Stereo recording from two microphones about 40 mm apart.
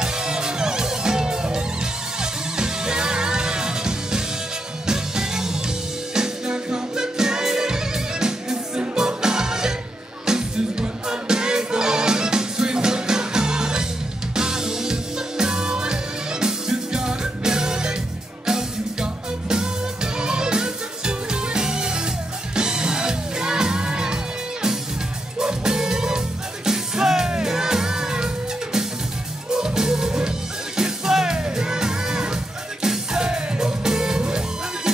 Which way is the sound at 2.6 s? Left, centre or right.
Centre.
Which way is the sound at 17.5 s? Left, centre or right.
Centre.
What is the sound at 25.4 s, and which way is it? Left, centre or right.
Music, centre.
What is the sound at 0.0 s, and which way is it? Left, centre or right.
Music, centre.